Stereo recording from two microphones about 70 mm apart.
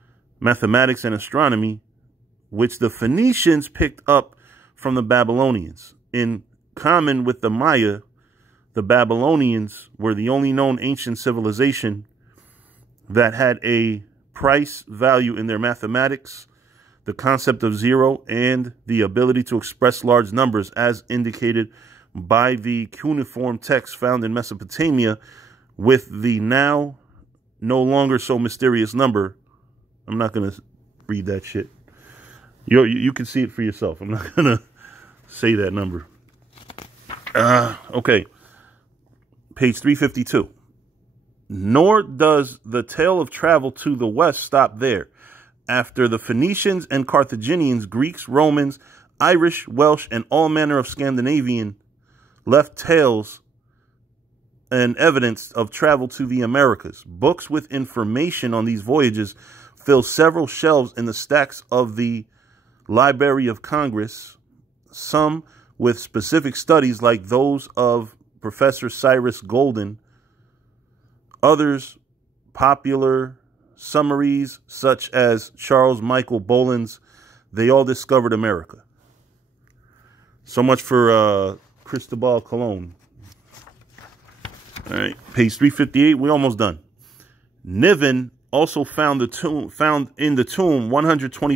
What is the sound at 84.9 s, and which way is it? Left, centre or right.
Speech, centre.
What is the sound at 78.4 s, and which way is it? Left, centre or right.
Speech, right.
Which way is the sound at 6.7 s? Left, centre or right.
Right.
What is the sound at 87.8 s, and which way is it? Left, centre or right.
Speech, right.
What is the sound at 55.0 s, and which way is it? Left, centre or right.
Speech, right.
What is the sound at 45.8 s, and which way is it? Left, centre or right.
A man's voice, right.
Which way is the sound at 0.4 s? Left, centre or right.
Right.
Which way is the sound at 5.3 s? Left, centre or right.
Right.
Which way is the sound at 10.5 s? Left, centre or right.
Centre.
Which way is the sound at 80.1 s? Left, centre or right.
Right.